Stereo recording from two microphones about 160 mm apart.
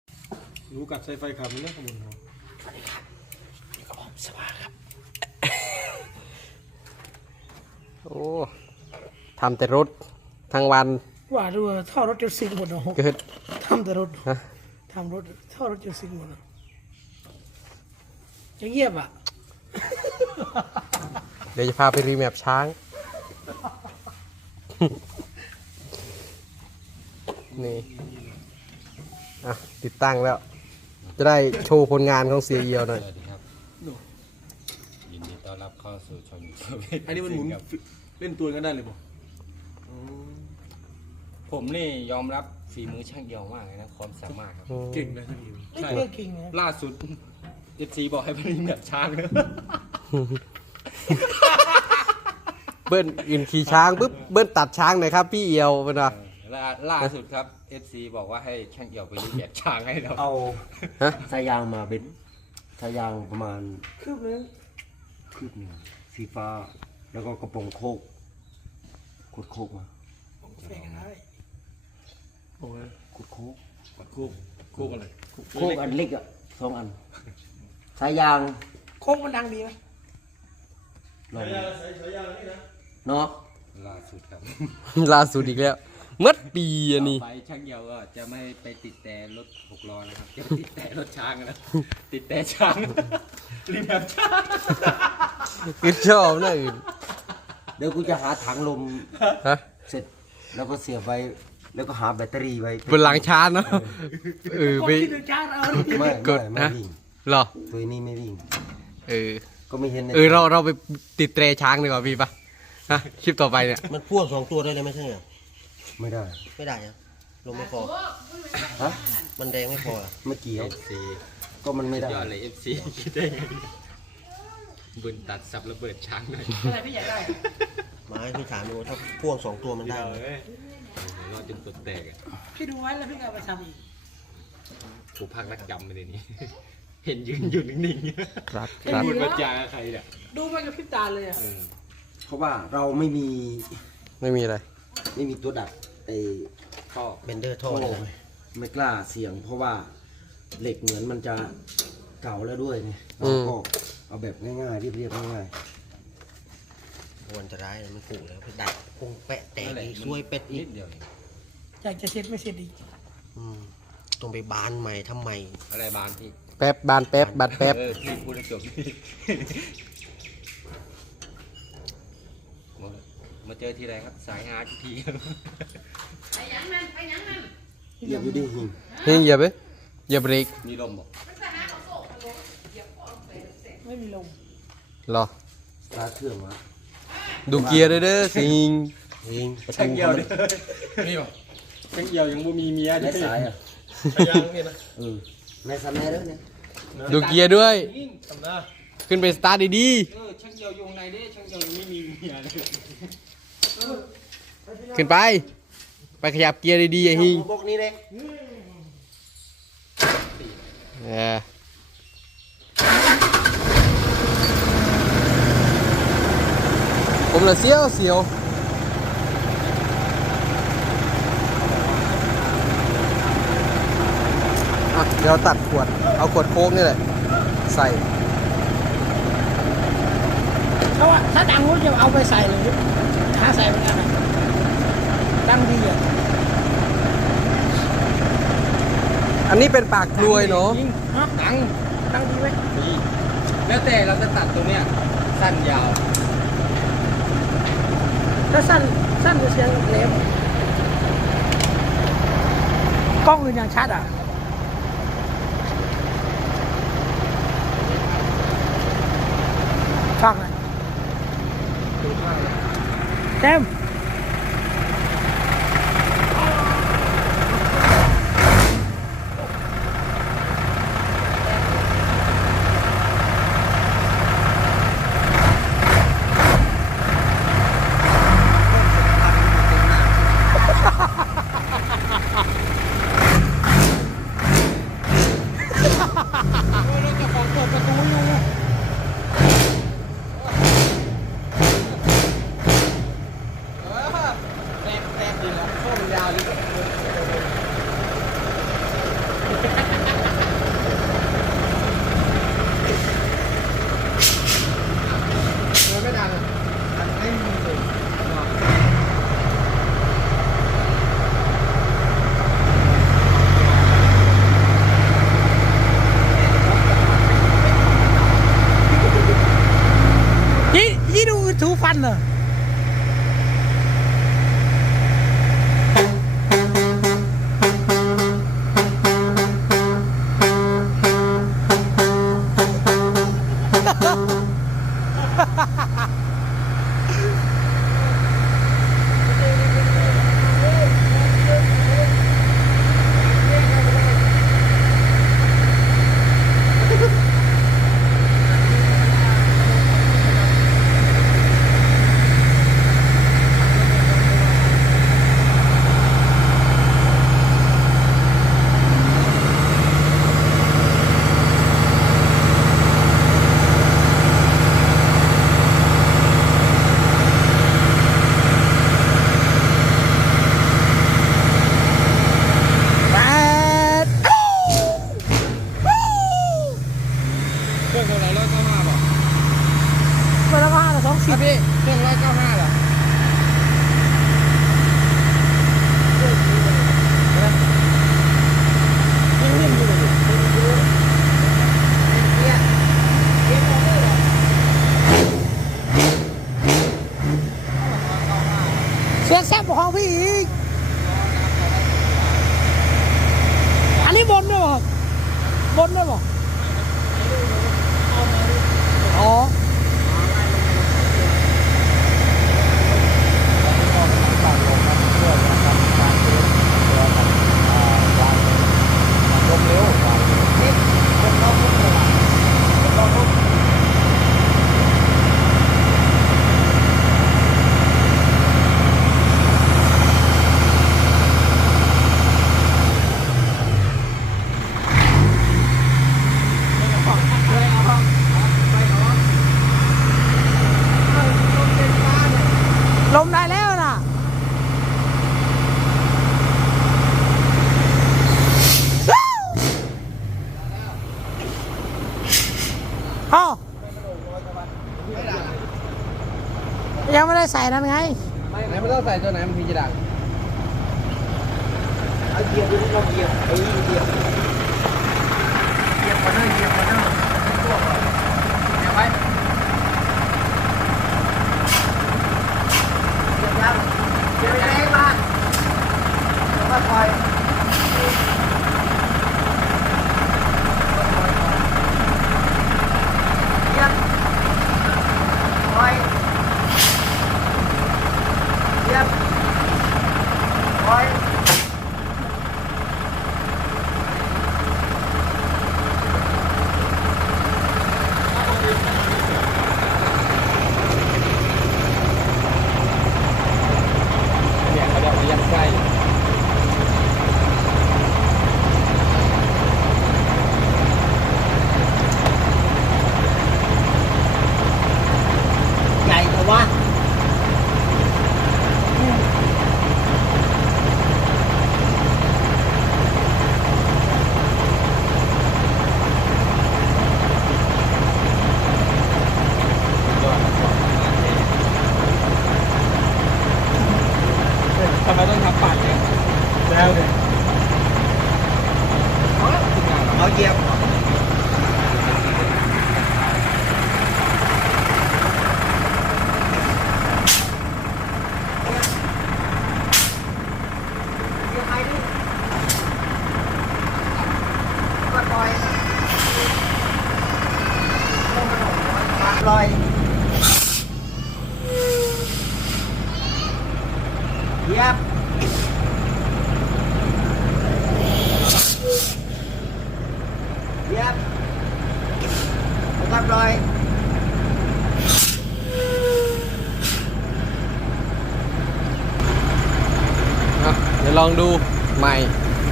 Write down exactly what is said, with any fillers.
รู้กัดใส่ไฟขับมันเรื่องขมุนหัวสวัสดีครับอยู่กับผมสวาครับโอ้ทำแต่รถทั้งวันว่าดูท่อรถจะซิงหมดเนาะเกิดทำแต่รถทำรถท่อรถจะซิงหมดเนาะยังเงียบอ่ะเดี๋ยวจะพาไปรีแมปช้างนี่อ่ะติดตั้งแล้วจะได้โชว์ผลงานของเสียเอียวหน่อยยินดีต้อนรับเข้าสู่ชมอันนี้มันหมุนเล่นตัวกันได้เลยป่ะผมนี่ยอมรับฝีมือช่างเอียวมากเลยนะความสามารถครับเก่งนะช่างเอียวใช่ล่าสุดเอฟซีบอกให้เป็นแบบช้างเลยเบิ้ลอินขี่ช้างปุ๊บเบิ้ลตัดช้างหน่อยครับพี่เอียวเป็นไงล่าสุดครับเอฟซีบอกว่าให้ช่างเอียวไปเรียกช้างให้เราเอาสายยางมาเบนสายยางประมาณคืบนึงคืบนึงสีฟ้าแล้วก็กระป๋องโคกขวดโคกมาแฝงอะไรโอ้ยขวดโคกขวดโคกโคกอะไรโคกอันเล็กอ่ะสองอันสายยางโคกมันดังดีไหมสายยางสายยางนี่นะเนาะล่าสุดครับล่าสุดอีกแล้วเมื่อปีอันนี้ไปช่างเอียวก็จะไม่ไปติดแต่รถหกล้อนะครับจะติดแต่รถช้างนะติดแต่ช้างรีบแบบช้างกินชอบนะอื่นเดี๋ยวกูจะหาถังลมเสร็จแล้วก็เสียบไว้แล้วก็หาแบตเตอรี่ไว้เป็นหลังช้างเนาะเออไม่ไม่กดนะหรอตัวนี้ไม่วิ่งเออก็ไม่เห็นเออเราเราไปติดเตรช้างดีกว่าพี่ปะฮะคลิปต่อไปเนี่ยมันพ่วงสองตัวได้เลยไม่ใช่เหรอไม่ได้ไม่ได้อะลมไม่พอฮะมันแดงไม่พอเมื่อกี้เอฟซีก็มันไม่ได้ยอดเลยเอฟซีคิดได้ไงบุญตัดสับระเบิดช้างเลยอะไรพี่อยากได้มาให้พี่ถามดูถ้าพ่วงสองตัวมันได้รอจนตัวแตกพี่ดูไว้แล้วพี่เอาไปทำอีกกูพักรักจำไปเลยนี่เห็นยืนอยู่นิ่งๆครับไม่พูดมาจาใครเนี่ยดูมันกับพี่ตาเลยอ่ะเพราะว่าเราไม่มีไม่มีอะไรไม่มีตัวดัดไอ้ท่อเบนเดอร์ท่อเลยไม่กล้าเสี่ยงเพราะว่าเหล็กเหมือนมันจะเก่าแล้วด้วยเนี่ยเราก็เอาแบบง่ายๆเรียบๆง่ายๆควรจะได้มันขู่แล้วไปดัดคงแปะแตกช่วยเป็ดอีกเดียวอยากจะเช็ดไม่เช็ดอีกต้องไปบานใหม่ทำไมอะไรบานที่แป๊บบานแป๊บบานแป๊บที่พูดให้จบมาเจอทีไรครับสายอาร์ทีไปยังนั่นไปยังนั่นเหยียบอยู่ดิหิงหิงเหยียบไหมเหยียบเบรกมีลมบอกไม่มีลมหรอตาเถื่อนวะดูเกียร์ด้วยเด้อสิงหิงช่างเอียวเด้อนี่บอกช่างเอียวยังบ่มีเมียได้สายอ่ะยังนี่นะเออในสมัยด้วยเนี่ยดูเกียร์ด้วยขึ้นไปสตาร์ทดีๆเออช่างเอียวอยู่ในเด้ช่างเอียวยังไม่มีเมียเลยขึ้นไปไปขยับเกียร์ดีๆอย่าหิงบอกนี้เลยเออผมละเสียวเสียวเดี๋ยวตัดขวดเอาขวดโค้กนี่แหละใส่เขาว่าถ้าดังก็จะเอาไปใส่เลยถ้าใส่เป็นอะไรดังดีอ่ะอันนี้เป็นปากกลวยเนาะดังดังดีไหมดีแล้วแต่เราจะตัดตรงเนี้ยสั้นยาวถ้าสั้นสั้นจะเสียงเล็บกล้องอื่นยังชัดอ่ะฟังเลยเต็ม แรงแรงดีแล้วโค้งยาวดีไม่ดังอ่ะดังไม่มีเลยยี่ยี่ดูถูฟันเหรอเครื่องเท่าไหร่ร้อยเก้าห้าบอกร้อยเก้าห้าหรือสองสิบพี่เครื่องร้อยเก้าห้าเหรอนิ่มๆอยู่เลยเนี่ยเก็บออกเลยเหรอเสียงแซ่บของพี่อีกอันนี้บนด้วยป่ะบนด้วยป่ะอ๋อลมได้แล้วนะอ๋อยังไม่ได้ใส่นั่นไงไหนไม่ต้องใส่ตัวไหนมันถึงจะดังเอาเกียร์ดูลองเกียร์ไอ้เกียร์เกียร์พอนั่งเกียร์พอนั่งตัวก่อนเกียร์ไว้เดี๋ยวไปเองมาแล้วก็คอยเยี่ยมคอยเยี่ยมคอยทำไมต้องทำปั่นเนี่ยแล้วเนี่ยเอาเกียร์ลอยเยียบเยียบแล้วก็ลอยเดี๋ยวลองดูใหม่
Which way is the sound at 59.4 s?
60° left (ahead or behind).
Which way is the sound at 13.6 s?
50° right (ahead or behind).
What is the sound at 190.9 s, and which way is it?
Speech, 80° left.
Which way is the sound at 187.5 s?
5° left (ahead or behind).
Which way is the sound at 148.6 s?
35° left (ahead or behind).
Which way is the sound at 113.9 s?
35° left (ahead or behind).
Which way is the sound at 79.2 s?
70° left (ahead or behind).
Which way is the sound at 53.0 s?
60° left (ahead or behind).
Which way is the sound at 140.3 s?
90° left.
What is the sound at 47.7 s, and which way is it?
Speech, 45° left (ahead or behind).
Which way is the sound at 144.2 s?
20° left (ahead or behind).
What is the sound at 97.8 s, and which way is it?
A man's voice, 20° left (ahead or behind).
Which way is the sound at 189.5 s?
70° left (ahead or behind).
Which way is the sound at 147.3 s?
65° left (ahead or behind).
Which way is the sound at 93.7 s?
65° left (ahead or behind).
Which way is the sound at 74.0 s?
70° left (ahead or behind).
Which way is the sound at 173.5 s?
65° left (ahead or behind).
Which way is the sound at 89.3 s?
45° left (ahead or behind).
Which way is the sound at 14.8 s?
45° right (ahead or behind).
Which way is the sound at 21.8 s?
15° left (ahead or behind).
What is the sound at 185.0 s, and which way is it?
Speech, 15° left (ahead or behind).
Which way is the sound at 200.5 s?
45° left (ahead or behind).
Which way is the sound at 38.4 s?
70° left (ahead or behind).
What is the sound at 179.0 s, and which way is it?
A man's voice, 15° left (ahead or behind).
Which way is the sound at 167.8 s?
60° left (ahead or behind).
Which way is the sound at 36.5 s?
55° left (ahead or behind).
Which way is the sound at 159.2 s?
55° left (ahead or behind).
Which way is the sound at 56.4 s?
50° left (ahead or behind).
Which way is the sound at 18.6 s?
40° right (ahead or behind).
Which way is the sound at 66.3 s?
15° left (ahead or behind).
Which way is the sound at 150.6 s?
30° left (ahead or behind).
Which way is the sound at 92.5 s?
70° left (ahead or behind).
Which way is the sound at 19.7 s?
35° right (ahead or behind).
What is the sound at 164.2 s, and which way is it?
Speech, 55° left (ahead or behind).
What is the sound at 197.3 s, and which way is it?
A man's voice, 10° left (ahead or behind).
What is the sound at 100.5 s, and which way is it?
A man's voice, 25° left (ahead or behind).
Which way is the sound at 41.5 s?
55° left (ahead or behind).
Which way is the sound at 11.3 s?
45° right (ahead or behind).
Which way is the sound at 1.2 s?
60° left (ahead or behind).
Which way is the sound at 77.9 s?
25° left (ahead or behind).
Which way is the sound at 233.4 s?
45° right (ahead or behind).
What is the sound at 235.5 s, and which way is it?
Vehicle, 40° right (ahead or behind).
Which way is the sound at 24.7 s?
15° left (ahead or behind).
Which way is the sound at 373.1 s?
20° left (ahead or behind).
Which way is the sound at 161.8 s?
45° right (ahead or behind).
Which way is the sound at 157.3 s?
60° left (ahead or behind).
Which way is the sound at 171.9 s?
65° left (ahead or behind).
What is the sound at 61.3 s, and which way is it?
Speech, 30° left (ahead or behind).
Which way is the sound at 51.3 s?
55° left (ahead or behind).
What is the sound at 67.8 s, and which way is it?
A man's voice, 45° left (ahead or behind).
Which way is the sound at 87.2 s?
30° left (ahead or behind).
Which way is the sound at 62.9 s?
15° left (ahead or behind).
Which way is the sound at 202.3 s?
60° left (ahead or behind).